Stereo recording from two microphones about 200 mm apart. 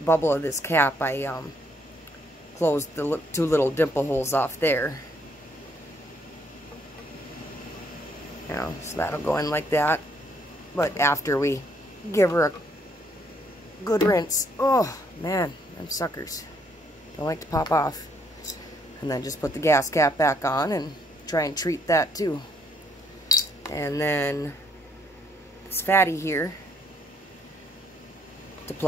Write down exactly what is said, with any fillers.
bubble of this cap, I um, closed the two little dimple holes off there. You know, so that'll go in like that. But after we give her a good rinse. Oh, man, them suckers don't like to pop off. And then just put the gas cap back on and try and treat that too. And then this fatty here,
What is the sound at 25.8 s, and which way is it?
Speech, 10° left (ahead or behind).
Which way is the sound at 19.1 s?
15° left (ahead or behind).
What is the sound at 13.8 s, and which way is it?
Speech, 20° left (ahead or behind).